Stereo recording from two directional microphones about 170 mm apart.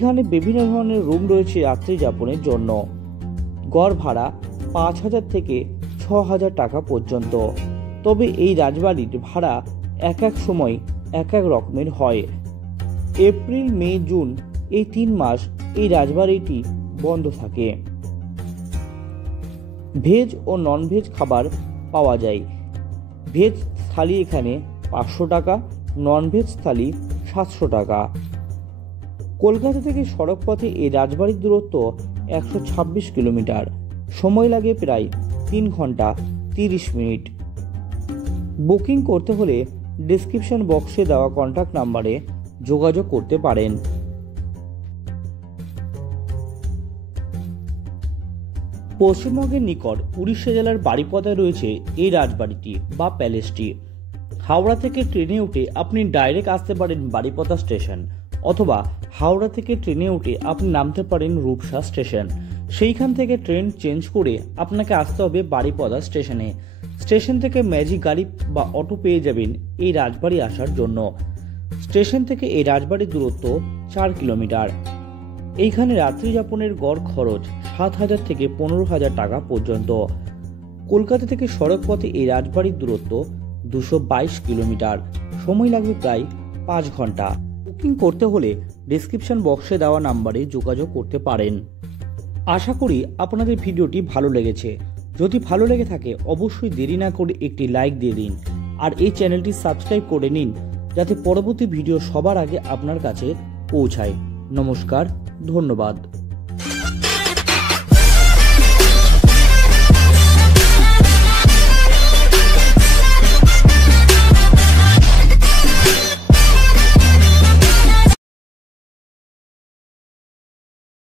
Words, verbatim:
এখানে বিভিন্ন ধরনের রুম রয়েছে রাত্রি যাপনের জন্য। গড় ভাড়া পাঁচ হাজার থেকে ছ হাজার টাকা পর্যন্ত। তবে এই রাজবাড়ির ভাড়া এক এক সময় এক এক রকমের হয়। এপ্রিল, মে, জুন এই তিন মাস এই রাজবাড়িটি বন্ধ থাকে। ভেজ ও নন ভেজ খাবার পাওয়া যায়। ভেজ থালি এখানে পাঁচশো টাকা, নন ভেজ থালি সাতশো টাকা। কলকাতা থেকে সড়ক পথে এই রাজবাড়ির দূরত্ব একশো ছাব্বিশ কিলোমিটার। সময় লাগে প্রায় তিন ঘন্টা তিরিশ মিনিট। বুকিং করতে হলে ডেসক্রিপশন বক্সে দেওয়া কন্ট্যাক্ট নাম্বারে যোগাযোগ করতে পারেন। পশ্চিমবঙ্গের নিকট উড়িষ্যা জেলার বারিপদায় রয়েছে এই রাজবাড়িটি বা প্যালেসটি। হাওড়া থেকে ট্রেনে উঠে আপনি ডাইরেক্ট আসতে পারেন বারিপদা স্টেশন, অথবা হাওড়া থেকে ট্রেনে উঠে আপনি নামতে পারেন রূপসা স্টেশন। সেইখান থেকে ট্রেন চেঞ্জ করে আপনাকে আসতে হবে বারিপদা স্টেশনে। স্টেশন থেকে ম্যাজিক গাড়ি বা অটো পেয়ে যাবেন এই রাজবাড়ি আসার জন্য। স্টেশন থেকে এই রাজবাড়ির দূরত্ব চার কিলোমিটার। এইখানে রাত্রি যাপনের গড় খরচ সাত হাজার থেকে পনেরো হাজার টাকা পর্যন্ত। কলকাতা থেকে সড়ক পথে এই রাজবাড়ির দূরত্ব দুশো বাইশ কিলোমিটার। সময় লাগবে প্রায় পাঁচ ঘন্টা। বুকিং করতে হলে ডেসক্রিপশন বক্সে দেওয়া নাম্বারে যোগাযোগ করতে পারেন। আশা করি আপনাদের ভিডিওটি ভালো লেগেছে। যদি ভালো লেগে থাকে অবশ্যই দেরি না করে একটি লাইক দিয়ে দিন, আর এই চ্যানেলটি সাবস্ক্রাইব করে নিন যাতে পরবর্তী ভিডিও সবার আগে আপনার কাছে পৌঁছায়। নমস্কার, ধন্যবাদ।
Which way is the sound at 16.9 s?
Centre (ahead or behind).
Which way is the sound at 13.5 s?
30° right (ahead or behind).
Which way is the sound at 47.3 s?
Centre (ahead or behind).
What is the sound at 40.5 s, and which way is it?
Speech, 30° right (ahead or behind).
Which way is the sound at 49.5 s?
25° right (ahead or behind).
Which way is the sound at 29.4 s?
35° right (ahead or behind).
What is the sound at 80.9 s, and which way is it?
Speech, 30° right (ahead or behind).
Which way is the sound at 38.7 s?
30° right (ahead or behind).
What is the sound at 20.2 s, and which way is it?
Speech, 20° right (ahead or behind).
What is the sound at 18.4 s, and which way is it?
Music, centre (ahead or behind).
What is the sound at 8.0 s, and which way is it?
Speech, 25° right (ahead or behind).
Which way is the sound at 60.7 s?
30° right (ahead or behind).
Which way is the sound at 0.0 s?
30° right (ahead or behind).